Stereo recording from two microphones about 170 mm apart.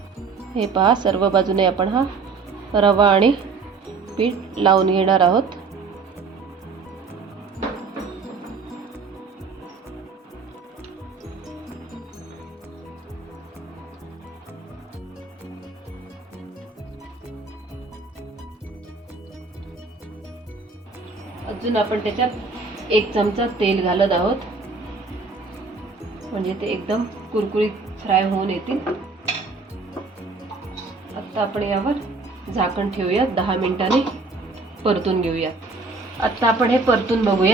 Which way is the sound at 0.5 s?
25° right (ahead or behind).